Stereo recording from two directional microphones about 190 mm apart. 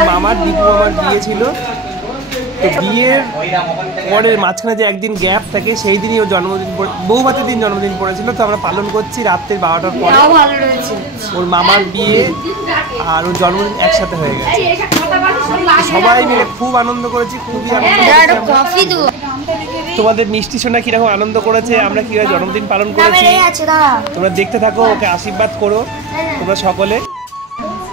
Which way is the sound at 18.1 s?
55° right (ahead or behind).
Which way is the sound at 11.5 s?
20° right (ahead or behind).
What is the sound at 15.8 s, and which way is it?
Speech, 15° right (ahead or behind).